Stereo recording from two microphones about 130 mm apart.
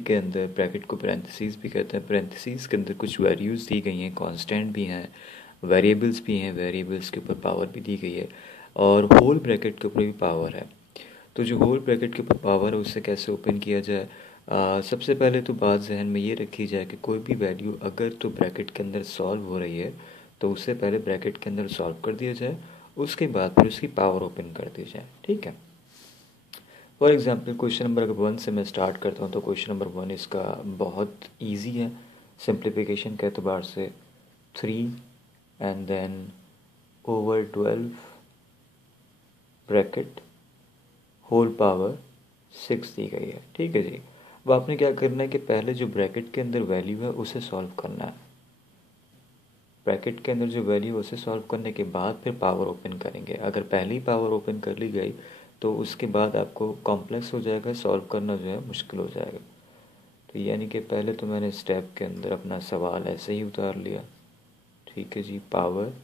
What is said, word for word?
के अंदर ब्रैकेट को पैरेंथेसिस भी कहते हैं। पैरेंथेसिस के अंदर कुछ वैल्यूज़ दी गई हैं, कांस्टेंट भी हैं, वेरिएबल्स भी हैं, वेरिएबल्स के ऊपर पावर भी दी गई है और होल ब्रैकेट के ऊपर भी पावर है। तो जो होल ब्रैकेट के ऊपर पावर है उससे कैसे ओपन किया जाए? आ, सबसे पहले तो बात जहन में ये रखी जाए कि कोई भी वैल्यू अगर तो ब्रैकेट के अंदर सॉल्व हो रही है तो उससे पहले ब्रैकेट के अंदर सॉल्व कर दिया जाए, उसके बाद फिर उसकी पावर ओपन कर दी जाए। ठीक है, फॉर एग्जांपल क्वेश्चन नंबर अगर वन से मैं स्टार्ट करता हूँ तो क्वेश्चन नंबर वन इसका बहुत इजी है सिंप्लीफिकेशन के एतबार से। Three and then over twelve bracket whole power six दी गई है। ठीक है जी, अब आपने क्या करना है कि पहले जो ब्रैकेट के अंदर वैल्यू है उसे सॉल्व करना है। ब्रैकेट के अंदर जो वैल्यू है उसे सॉल्व करने के बाद फिर पावर ओपन करेंगे। अगर पहले ही पावर ओपन कर ली गई तो उसके बाद आपको कॉम्प्लेक्स हो जाएगा, सॉल्व करना जो है मुश्किल हो जाएगा। तो यानी कि पहले तो मैंने स्टेप के अंदर अपना सवाल ऐसे ही उतार लिया। ठीक है जी, पावर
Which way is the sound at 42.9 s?
40° left (ahead or behind).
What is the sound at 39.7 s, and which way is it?
Speech, 35° left (ahead or behind).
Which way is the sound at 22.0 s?
50° left (ahead or behind).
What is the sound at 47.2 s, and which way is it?
Speech, 20° left (ahead or behind).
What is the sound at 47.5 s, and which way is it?
Speech, 40° left (ahead or behind).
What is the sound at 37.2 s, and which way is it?
Speech, 30° left (ahead or behind).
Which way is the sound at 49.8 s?
35° left (ahead or behind).